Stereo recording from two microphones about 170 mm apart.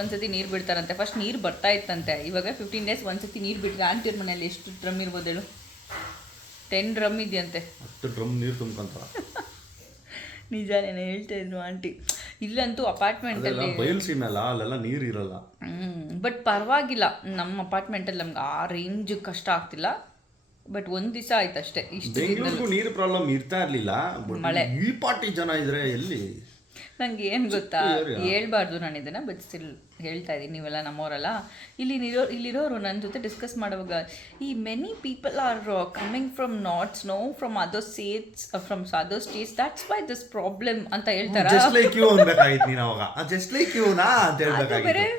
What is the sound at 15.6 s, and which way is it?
Speech, 5° left (ahead or behind).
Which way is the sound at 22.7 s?
25° right (ahead or behind).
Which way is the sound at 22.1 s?
20° right (ahead or behind).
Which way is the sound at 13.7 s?
25° right (ahead or behind).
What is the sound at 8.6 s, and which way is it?
Speech, 10° right (ahead or behind).